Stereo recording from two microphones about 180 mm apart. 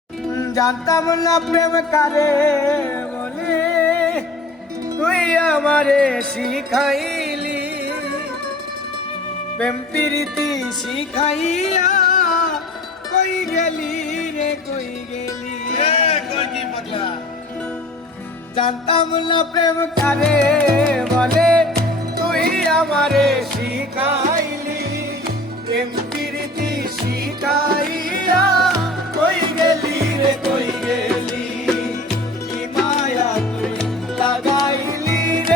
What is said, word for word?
জানতাম না প্রেম কারে বলে, তুই আমারে শিখাইলি। প্রেম প্রীতি শিখাইয়া কই গেলি রে কই গেলি। জানতাম না প্রেম কারে বলে, তুই আমারে শিখাইলি। প্রেম প্রীতি শিখাইয়া কই গেলি রে কই গেলি।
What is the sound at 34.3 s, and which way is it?
Music, 25° left (ahead or behind).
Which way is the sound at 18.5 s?
30° left (ahead or behind).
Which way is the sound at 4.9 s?
5° left (ahead or behind).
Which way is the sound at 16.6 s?
30° left (ahead or behind).